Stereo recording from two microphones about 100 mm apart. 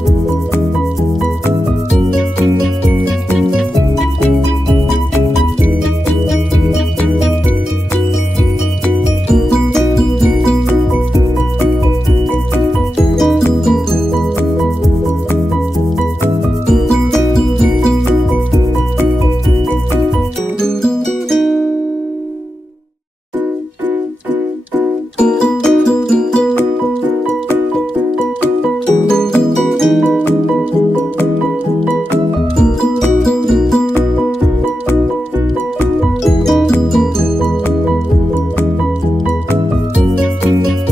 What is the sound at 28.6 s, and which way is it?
Music, 5° left (ahead or behind).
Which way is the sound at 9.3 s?
Centre (ahead or behind).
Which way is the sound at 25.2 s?
5° left (ahead or behind).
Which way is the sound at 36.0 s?
Centre (ahead or behind).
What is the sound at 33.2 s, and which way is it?
Music, 5° left (ahead or behind).